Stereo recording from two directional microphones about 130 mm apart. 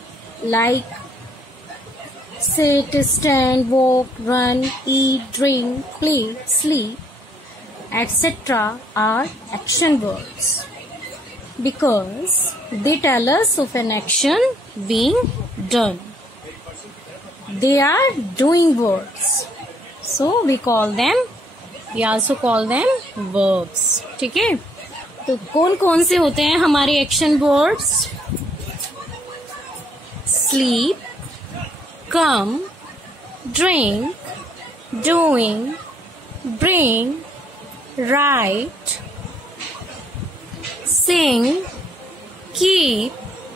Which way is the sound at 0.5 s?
20° left (ahead or behind).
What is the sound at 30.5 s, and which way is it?
A woman's voice, centre (ahead or behind).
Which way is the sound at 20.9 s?
Centre (ahead or behind).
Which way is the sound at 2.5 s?
20° left (ahead or behind).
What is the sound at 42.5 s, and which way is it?
A woman's voice, centre (ahead or behind).